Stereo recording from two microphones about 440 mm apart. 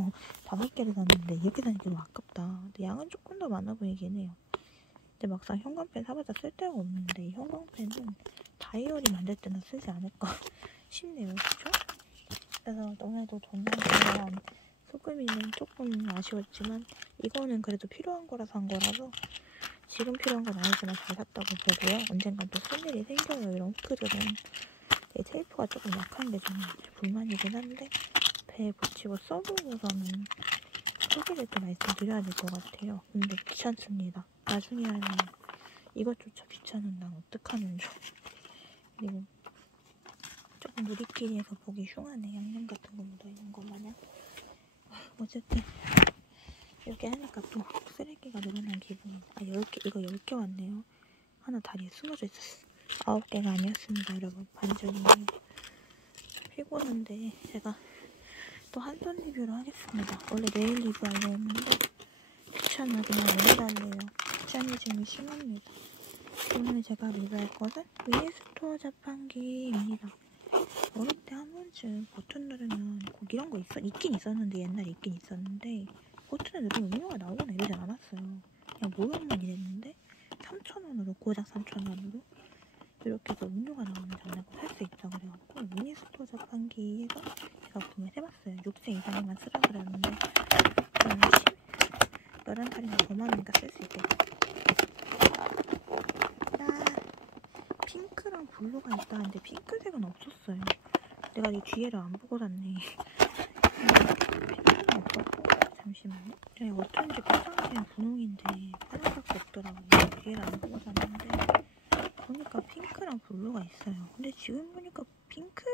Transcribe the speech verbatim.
다섯 개를 샀는데 이렇게 사니까 좀 아깝다. 근데 양은 조금 더 많아 보이긴 해요. 근데 막상 형광펜 사봤자 쓸데가 없는데 이 형광펜은 다이어리 만들 때나 쓰지 않을까 싶네요. 그쵸? 그래서 오늘도 전날에 소금이는 조금 아쉬웠지만 이거는 그래도 필요한 거라 산 거라서 지금 필요한 건 아니지만 잘 샀다고 보고요. 언젠간 또 쓸 일이 생겨요. 이런 후크들은. 네, 테이프가 조금 약한 게 좀 불만이긴 한데 배에 붙이고 써보고서는 후기를 또 말씀드려야 될 것 같아요. 근데 귀찮습니다. 나중에 하면 이것조차 귀찮은 난 어떡하는 줄. 그리고 조금 우리끼리해서 보기 흉하네. 양념 같은 거 묻어있는 거 마냥. 어쨌든 이렇게 하니까 또 쓰레기가 늘어난 기분. 아, 열 개, 이거 열 개 왔네요. 하나 다리에 숨어져 있었어. 아홉 개가 아니었습니다, 여러분. 반전이에요. 피곤한데 제가 또 한손 리뷰를 하겠습니다. 원래 네일 리뷰 하려 했는데 귀찮아 그냥 내일 할래요. 귀차니즘이 심합니다. 오늘 제가 리뷰할 것은 위에스토어 자판기입니다. 어릴 때 한 번쯤 버튼 누르면 꼭 이런 거 있어 있긴 있었는데 옛날에 있긴 있었는데 버튼을 누르면 음료가 나오거나 이러지 않았어요. 그냥 모형만 이랬는데 삼천 원으로 고작 삼천 원으로 이렇게 해서 음료가 나오는 장난감 살 수 있다 그래갖고 위에스토어 자판기에서 제가 구매해봤어요. 육 세 이상에만 쓰라 그랬는데 열한 살이나 더 많으니까 쓸 수 있겠다. 아, 핑크랑 블루가 있다 하는데 핑크색은 없었어요. 내가 이 뒤에를 안 보고 샀네. 핑크는 없었고 잠시만요. 그냥 어쩐지 포장지는 분홍인데 파란색도 없더라고요. 뒤에를 안 보고 샀는데 보니까 핑크랑 블루가 있어요. 근데 지금 보니까 핑크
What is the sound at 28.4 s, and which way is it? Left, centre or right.
Speech, centre.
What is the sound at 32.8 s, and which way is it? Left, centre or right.
Speech, centre.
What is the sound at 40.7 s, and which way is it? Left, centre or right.
Speech, centre.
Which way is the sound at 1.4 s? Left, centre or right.
Centre.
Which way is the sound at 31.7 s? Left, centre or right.
Centre.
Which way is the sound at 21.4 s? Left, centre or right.
Centre.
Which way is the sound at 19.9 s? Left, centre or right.
Centre.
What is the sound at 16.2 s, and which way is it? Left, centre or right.
Speech, centre.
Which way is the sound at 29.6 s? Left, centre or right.
Centre.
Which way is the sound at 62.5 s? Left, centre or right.
Centre.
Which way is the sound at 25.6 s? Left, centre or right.
Centre.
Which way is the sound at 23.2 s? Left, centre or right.
Centre.